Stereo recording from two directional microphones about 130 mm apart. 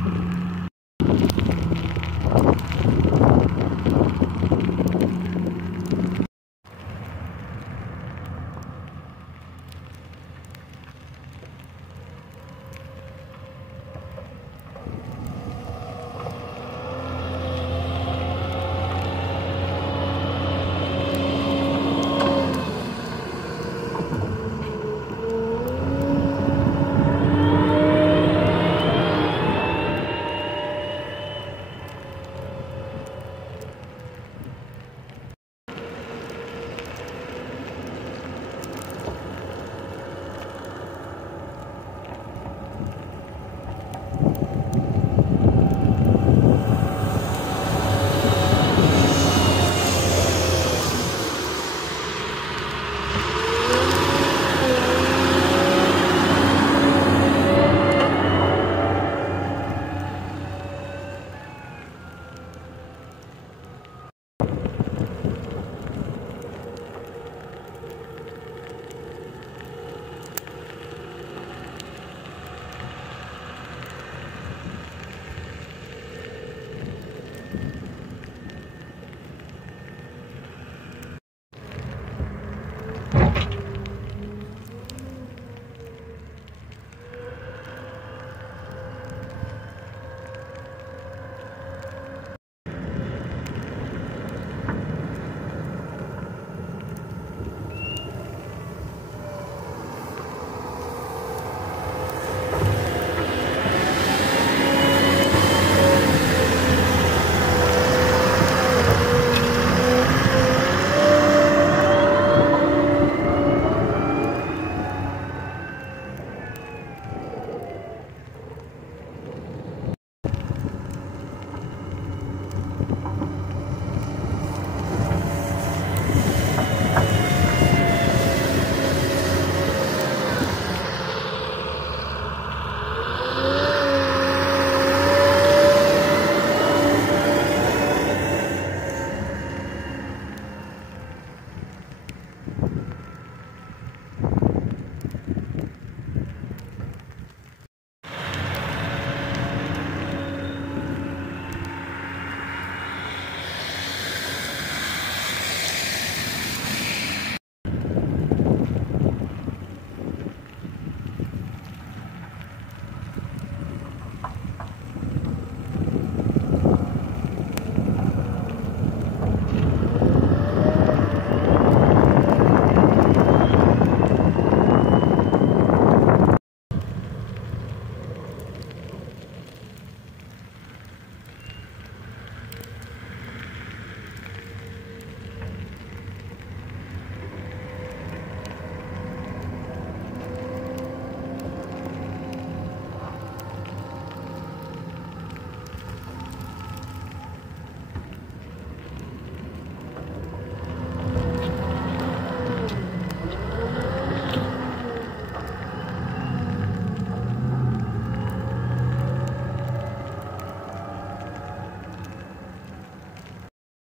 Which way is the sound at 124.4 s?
35° right (ahead or behind).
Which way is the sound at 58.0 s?
15° left (ahead or behind).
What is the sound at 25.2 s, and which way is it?
Vehicle, 30° left (ahead or behind).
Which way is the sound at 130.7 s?
10° right (ahead or behind).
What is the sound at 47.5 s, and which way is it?
Vehicle, 25° left (ahead or behind).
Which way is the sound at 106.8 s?
45° right (ahead or behind).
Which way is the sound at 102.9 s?
55° right (ahead or behind).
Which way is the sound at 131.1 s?
10° left (ahead or behind).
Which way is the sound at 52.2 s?
Centre (ahead or behind).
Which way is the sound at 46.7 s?
20° left (ahead or behind).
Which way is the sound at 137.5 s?
55° right (ahead or behind).